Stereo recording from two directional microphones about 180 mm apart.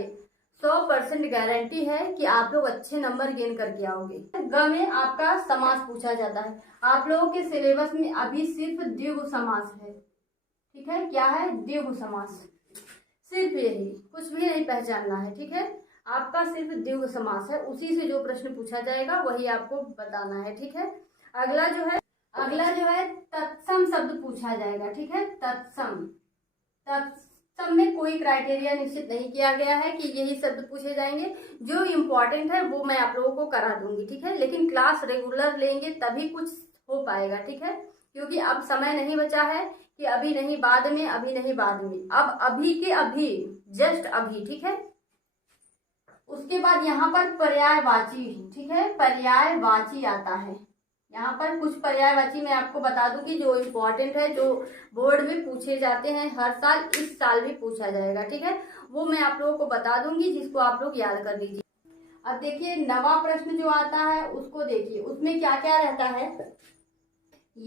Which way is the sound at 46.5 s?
15° left (ahead or behind).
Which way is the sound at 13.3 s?
20° left (ahead or behind).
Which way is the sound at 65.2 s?
20° left (ahead or behind).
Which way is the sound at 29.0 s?
25° left (ahead or behind).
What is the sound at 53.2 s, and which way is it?
A woman's voice, 20° left (ahead or behind).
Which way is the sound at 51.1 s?
15° left (ahead or behind).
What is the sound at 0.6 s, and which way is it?
A woman's voice, 15° left (ahead or behind).